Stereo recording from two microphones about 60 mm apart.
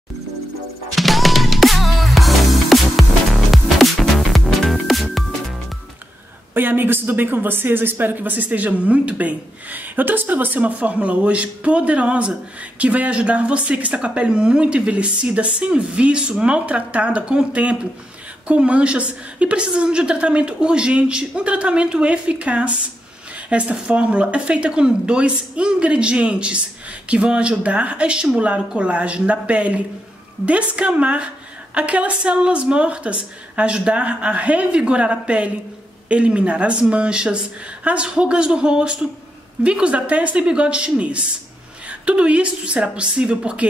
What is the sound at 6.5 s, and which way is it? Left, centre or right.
A woman's voice, right.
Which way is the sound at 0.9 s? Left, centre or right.
Centre.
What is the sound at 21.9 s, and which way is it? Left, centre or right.
A woman's voice, centre.